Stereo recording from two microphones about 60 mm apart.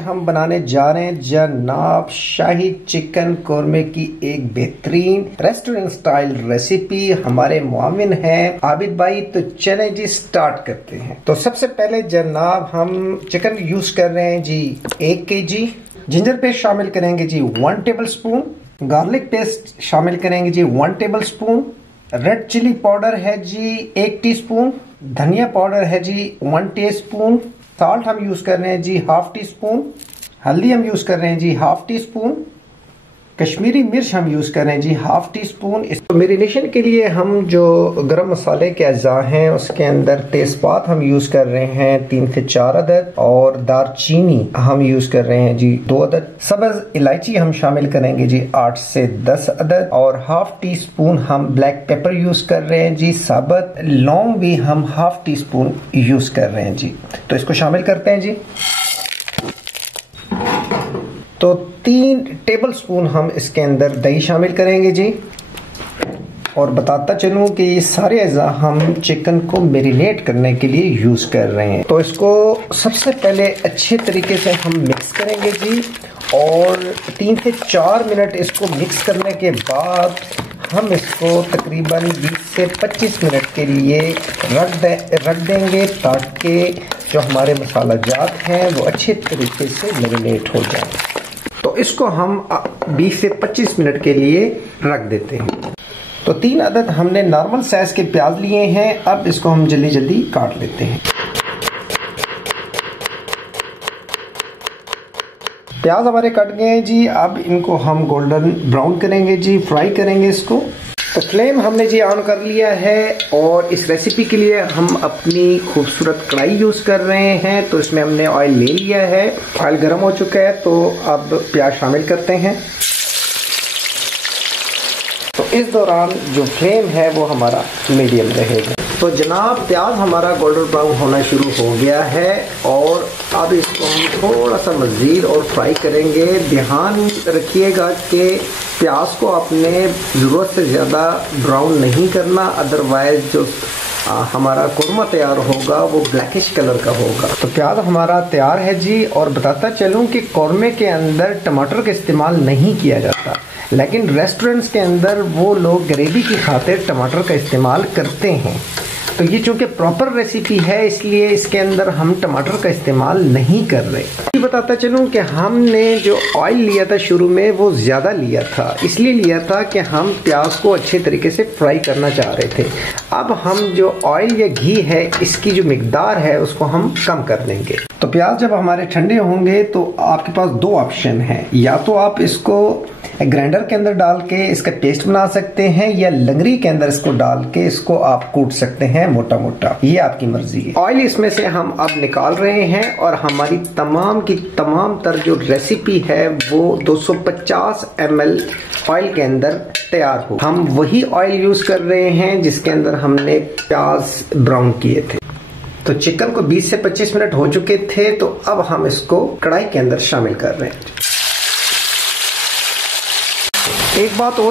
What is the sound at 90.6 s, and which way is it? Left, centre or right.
Speech, right.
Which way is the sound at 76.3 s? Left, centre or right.
Right.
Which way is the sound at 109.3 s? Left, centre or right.
Right.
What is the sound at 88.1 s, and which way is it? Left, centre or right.
Speech, right.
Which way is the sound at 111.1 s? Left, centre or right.
Right.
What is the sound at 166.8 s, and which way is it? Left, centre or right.
Speech, right.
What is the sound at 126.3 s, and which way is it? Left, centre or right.
Speech, right.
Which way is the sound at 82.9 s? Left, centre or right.
Right.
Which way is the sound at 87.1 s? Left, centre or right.
Centre.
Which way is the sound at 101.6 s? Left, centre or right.
Right.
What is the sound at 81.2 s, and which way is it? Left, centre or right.
Speech, centre.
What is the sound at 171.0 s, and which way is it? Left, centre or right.
Speech, right.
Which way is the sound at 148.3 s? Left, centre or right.
Right.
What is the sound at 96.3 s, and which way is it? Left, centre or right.
Speech, right.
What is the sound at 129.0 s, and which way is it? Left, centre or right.
Speech, right.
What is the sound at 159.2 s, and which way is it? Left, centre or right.
Speech, right.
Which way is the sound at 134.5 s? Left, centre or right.
Right.